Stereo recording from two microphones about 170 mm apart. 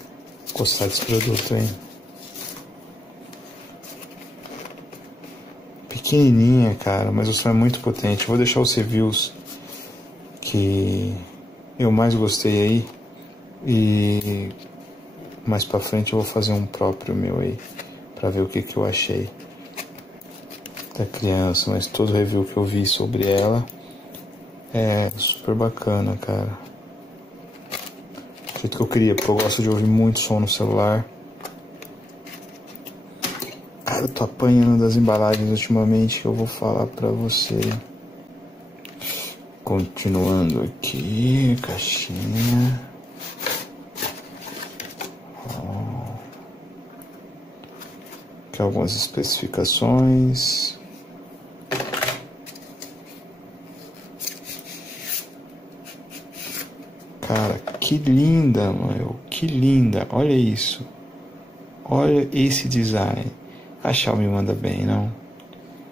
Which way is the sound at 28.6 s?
20° left (ahead or behind).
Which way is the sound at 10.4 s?
15° left (ahead or behind).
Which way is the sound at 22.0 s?
20° left (ahead or behind).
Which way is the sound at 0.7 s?
30° left (ahead or behind).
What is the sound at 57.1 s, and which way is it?
Speech, 15° left (ahead or behind).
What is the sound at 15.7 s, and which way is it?
Speech, 20° left (ahead or behind).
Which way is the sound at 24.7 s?
15° left (ahead or behind).